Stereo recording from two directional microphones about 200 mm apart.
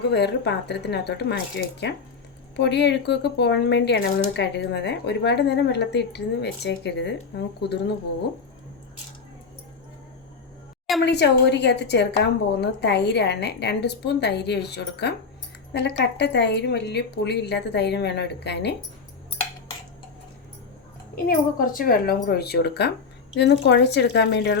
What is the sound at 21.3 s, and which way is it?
Speech, 45° left (ahead or behind).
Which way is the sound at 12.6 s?
55° left (ahead or behind).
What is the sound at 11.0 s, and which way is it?
Speech, 60° left (ahead or behind).